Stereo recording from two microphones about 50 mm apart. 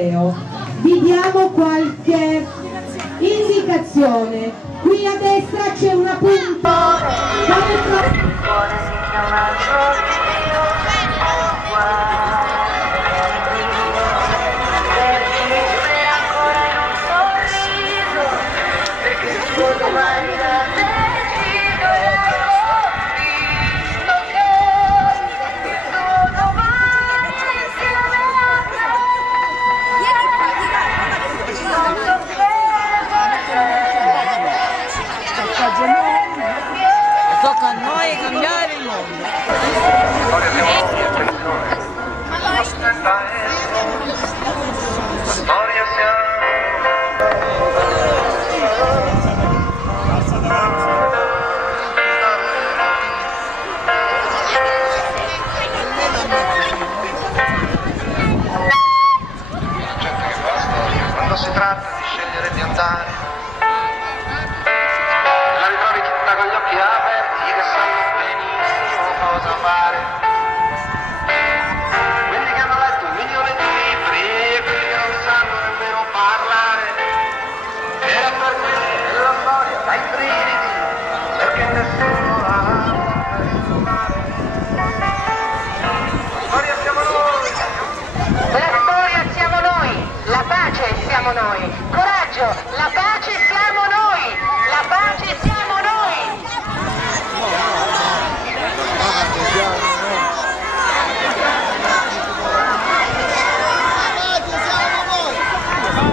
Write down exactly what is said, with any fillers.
Vi diamo qualche indicazione. Qui a destra c'è una punta. Tocca a noi cambiare il mondo. Quando si tratta di scegliere di andare, la ritrovi tutta con gli occhi aperti che sanno benissimo cosa fare. Quelli che hanno letto un milione di libri e quelli che non sanno nemmeno parlare. Era per me la storia dai brividi, perché nessuno la sa ricordare. La storia siamo noi. La storia siamo noi. La pace siamo noi. Coraggio, la pace siamo noi. La pace siamo noi.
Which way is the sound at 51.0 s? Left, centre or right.
Right.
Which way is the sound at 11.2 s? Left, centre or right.
Centre.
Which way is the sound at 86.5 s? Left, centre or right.
Centre.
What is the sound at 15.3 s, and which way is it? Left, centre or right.
Run, right.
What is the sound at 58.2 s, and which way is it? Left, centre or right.
Honk, centre.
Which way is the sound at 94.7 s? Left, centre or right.
Left.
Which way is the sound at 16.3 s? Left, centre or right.
Right.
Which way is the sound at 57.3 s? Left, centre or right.
Centre.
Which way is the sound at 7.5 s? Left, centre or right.
Right.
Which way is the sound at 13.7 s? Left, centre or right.
Right.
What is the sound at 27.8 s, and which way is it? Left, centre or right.
Music, centre.